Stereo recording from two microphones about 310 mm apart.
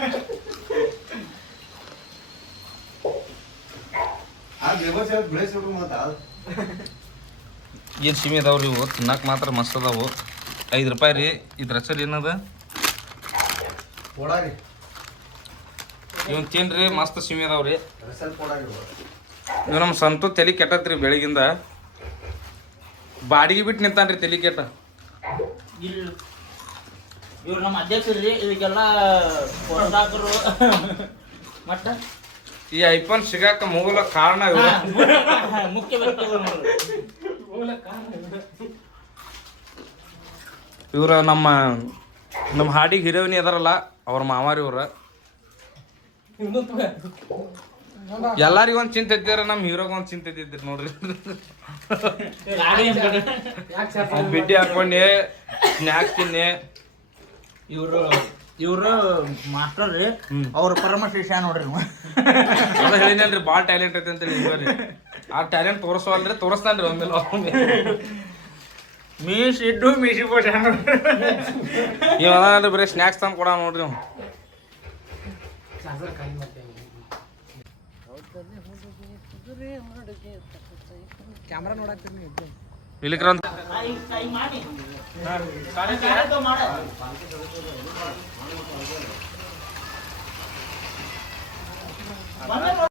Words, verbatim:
ಏನು ಸಿಮಿ ಅದಾವ್ರಿ ಇವು ತಿನ್ನಕ್ಕೆ ಮಾತ್ರ ಮಸ್ತ್ ಅದಾವು ಐದು ರೂಪಾಯಿ ರೀ ಇದ್ರ ಹೆಸರು ಏನದ ರೀ ಇವನ್ ತಿನ್ರಿ ಮಸ್ತ್ ಸಿಮಿ ಅದಾವ್ರಿ ಇವ್ ನಮ್ಮ ಸಂತು ತಲೆ ಕೆಟ್ಟತ್ರಿ ಬೆಳಗಿಂದ ಬಾಡಿಗೆ ಬಿಟ್ಟು ನಿಂತಾನ್ರಿ ತಲೆ ಕೆಟ್ಟ ಇವ್ರು ನಮ್ಮ ಅಧ್ಯಕ್ಷರಿ ಇದಕ್ಕೆಲ್ಲ ಮತ್ತ ಈ ಐಫೋನ್ ಸಿಗಾಕ ಮೂಲ ಕಾರಣ ಮುಖ್ಯ ಇವ್ರ ನಮ್ಮ ನಮ್ಮ ಹಾಡಿಗೆ ಹಿರಿಯವನಿ ಅದಾರಲ್ಲ ಅವ್ರ ಮಾವಾರಿ ಇವ್ರ ಎಲ್ಲಾರಿಗೂ ಒಂದ್ ಚಿಂತೆ ಇದ್ದೀರ ನಮ್ಮ ಹೀರೋಗ ಒಂದ್ ಚಿಂತೆ ಇದ್ದಿರಿ ನೋಡ್ರಿ ಬಿಡ್ಡಿ ಹಾಕೊಂಡೆ ಸ್ನ್ಯಾಕ್ಸ್ ತಿನ್ನಿ ಇವ್ರು ಇವ್ರು ಮಾಸ್ಟರ್ ರೀ ಅವ್ರ ಪರಮ ಶಿಷ್ಯ ನೋಡ್ರಿ ಅದ ಹೇಳಿನಲ್ರಿ ಭಾಳ ಟ್ಯಾಲೆಂಟ್ ಐತೆ ಅಂತೇಳಿ ಇವ್ರಿ ಆ ಟ್ಯಾಲೆಂಟ್ ತೋರಿಸವಲ್ರಿ ತೋರಿಸ್ತಾನ್ರಿ ಒಮ್ಮೆಲೆ ಒಮ್ಮೆ ಮೀಸ್ ಇಡ್ಡು ಮೀಸಿ ಪೋಷ ಇವ ಅದಾನ್ರಿ ಬರೀ ಸ್ನ್ಯಾಕ್ಸ್ ತಂದು ಕೊಡ ನೋಡ್ರಿ ಅವ್ನು ಕ್ಯಾಮ್ರಾ ನೋಡಾಕ್ತೀನಿ ಇಲ್ಲಿಕ್ರಂತ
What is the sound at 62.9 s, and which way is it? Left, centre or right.
A man's voice, centre.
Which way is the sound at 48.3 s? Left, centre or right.
Centre.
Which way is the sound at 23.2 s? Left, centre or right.
Centre.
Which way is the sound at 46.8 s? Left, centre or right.
Centre.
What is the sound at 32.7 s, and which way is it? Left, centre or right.
Speech, centre.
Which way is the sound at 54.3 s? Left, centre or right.
Centre.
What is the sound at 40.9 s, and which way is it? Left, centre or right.
A man's voice, centre.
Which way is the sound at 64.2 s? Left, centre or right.
Centre.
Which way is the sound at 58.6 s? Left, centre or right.
Centre.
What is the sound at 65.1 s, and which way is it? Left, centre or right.
A man's voice, centre.